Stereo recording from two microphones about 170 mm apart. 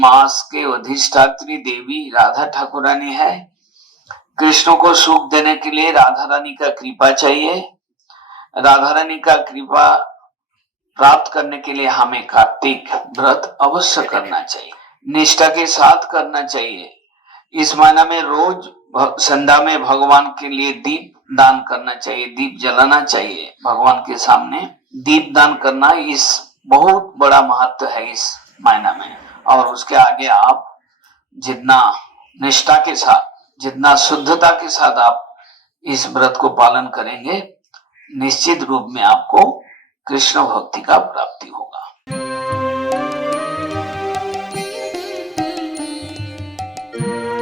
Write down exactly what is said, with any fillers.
मास के अधिष्ठात्री देवी राधा ठाकुरानी है। कृष्ण को सुख देने के लिए राधा रानी का कृपा चाहिए। राधा रानी का कृपा प्राप्त करने के लिए हमें कार्तिक व्रत अवश्य करना चाहिए, निष्ठा के साथ करना चाहिए। इस महीना में रोज संध्या में भगवान के लिए दीप दान करना चाहिए, दीप जलाना चाहिए। भगवान के सामने दीप दान करना इस बहुत बड़ा महत्व है इस महीना में। और उसके आगे आप जितना निष्ठा के साथ, जितना शुद्धता के साथ आप इस व्रत को पालन करेंगे, निश्चित रूप में आपको कृष्ण भक्ति का प्राप्ति होगा।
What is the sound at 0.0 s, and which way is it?
Speech, 25° right (ahead or behind).